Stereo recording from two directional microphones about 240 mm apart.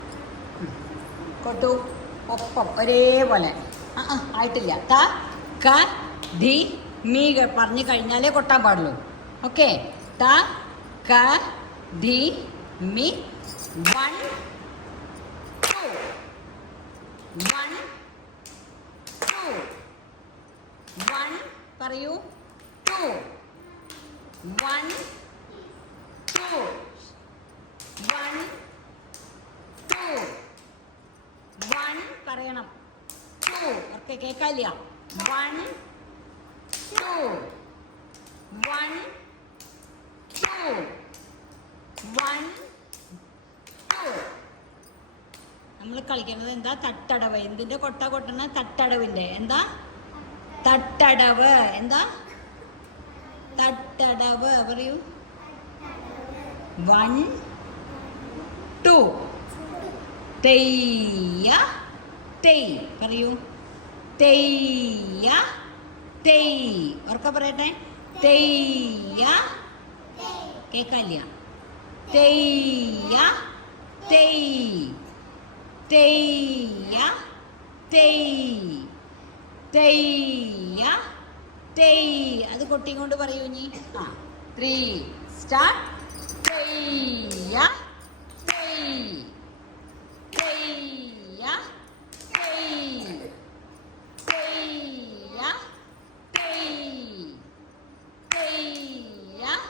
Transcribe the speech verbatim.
കൊടുത്തു ഒപ്പം ഒരേപോലെ. ആ ആ ആയിട്ടില്ല. ത ക ധി മീ പറഞ്ഞു കഴിഞ്ഞാലേ കൊട്ടാൻ പാടുള്ളൂ. ഓക്കെ. ത ക ധി മി. One two one two one പറയൂ. To one two one two one പറയണം. To okay കേൾക്കാനില്ല. One two one two one two. നമ്മൾ കളിക്കുന്നത് എന്താ? തട്ടടവ്. എന്തിന്റെ കൊട്ട കൊട്ടണ? തട്ടടവിന്റെ. എന്താ? തട്ടടവ്. എന്താ? തട്ടടവ് പറയൂ. വൺ ടു തെയ്യ തെയ് പറയൂ. തെയ്യ തെയ് ഉറക്കെ പറയട്ടെ. തെയ്യ കേൾക്കാനില്ല. തെയ്യ തെയ് തെയ്യ തെയ് തെയ്യ തെയ്. അത് കൊട്ടിക്കൊണ്ട് പറയൂ ഇനി. ആ ത്രീ സ്റ്റാർട്ട്. തെയ്യ തെയ് തെയ്യ തെയ് തെയ്യ തെയ് തെയ്യ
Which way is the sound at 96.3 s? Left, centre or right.
Centre.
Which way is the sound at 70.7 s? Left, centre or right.
Left.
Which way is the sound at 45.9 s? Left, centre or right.
Left.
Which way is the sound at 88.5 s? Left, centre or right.
Centre.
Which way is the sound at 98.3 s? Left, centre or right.
Centre.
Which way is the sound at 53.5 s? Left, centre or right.
Left.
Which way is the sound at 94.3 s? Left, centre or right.
Centre.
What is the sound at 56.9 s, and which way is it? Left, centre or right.
A woman's voice, left.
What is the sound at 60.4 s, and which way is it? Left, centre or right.
A woman's voice, left.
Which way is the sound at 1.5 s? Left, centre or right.
Centre.